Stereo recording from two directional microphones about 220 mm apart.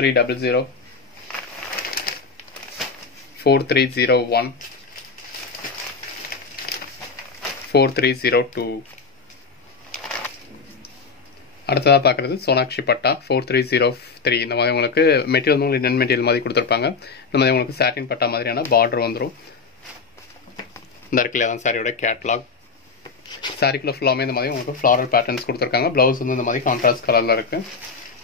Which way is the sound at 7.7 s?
45° left (ahead or behind).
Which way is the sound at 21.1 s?
40° left (ahead or behind).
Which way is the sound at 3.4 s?
45° left (ahead or behind).